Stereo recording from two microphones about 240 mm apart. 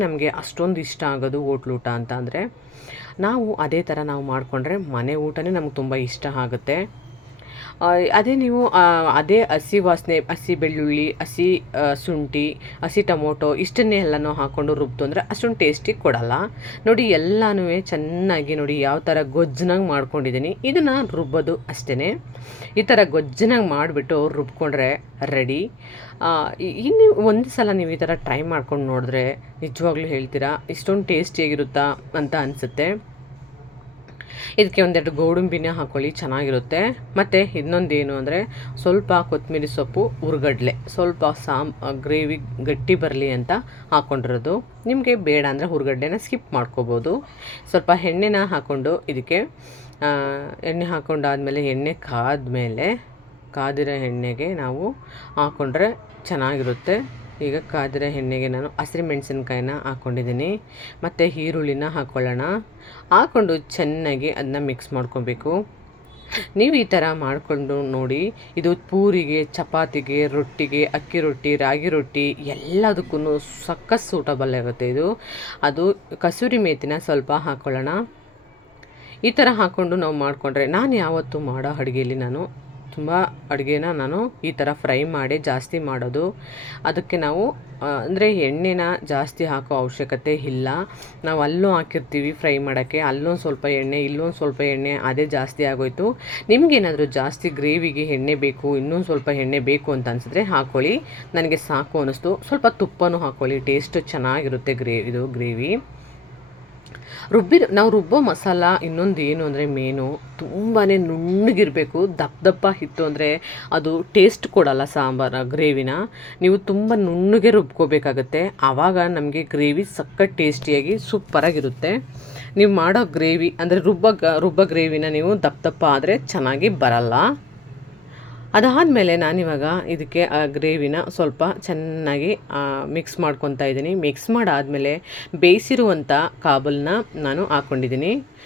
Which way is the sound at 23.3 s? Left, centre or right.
Centre.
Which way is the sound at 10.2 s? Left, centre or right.
Centre.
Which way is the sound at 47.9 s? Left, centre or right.
Centre.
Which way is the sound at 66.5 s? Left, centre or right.
Centre.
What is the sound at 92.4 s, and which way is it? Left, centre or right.
Speech, centre.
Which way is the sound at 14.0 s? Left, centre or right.
Centre.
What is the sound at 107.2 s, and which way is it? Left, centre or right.
Speech, centre.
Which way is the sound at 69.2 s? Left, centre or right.
Centre.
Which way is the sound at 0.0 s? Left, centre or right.
Centre.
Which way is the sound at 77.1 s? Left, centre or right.
Centre.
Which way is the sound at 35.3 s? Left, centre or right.
Centre.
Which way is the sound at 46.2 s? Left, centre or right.
Centre.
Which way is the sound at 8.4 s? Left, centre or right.
Centre.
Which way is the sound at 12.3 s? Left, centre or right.
Centre.